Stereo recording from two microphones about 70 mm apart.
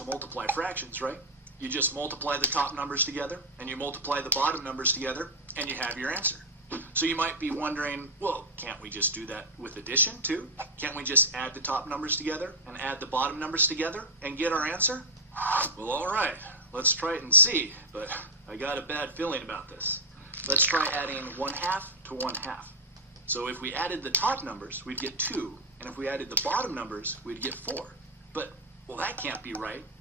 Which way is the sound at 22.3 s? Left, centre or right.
Right.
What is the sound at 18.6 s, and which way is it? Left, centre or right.
Speech, left.